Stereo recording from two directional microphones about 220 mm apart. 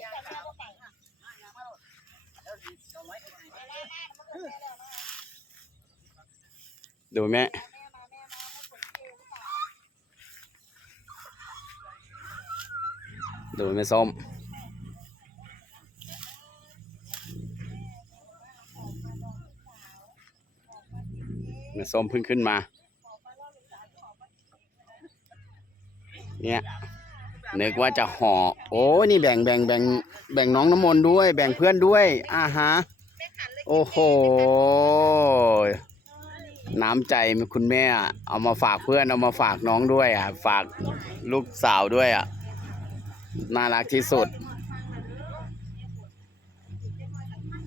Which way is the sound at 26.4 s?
5° left (ahead or behind).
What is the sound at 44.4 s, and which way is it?
Vehicle, 50° right (ahead or behind).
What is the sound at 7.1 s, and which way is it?
Speech, 10° left (ahead or behind).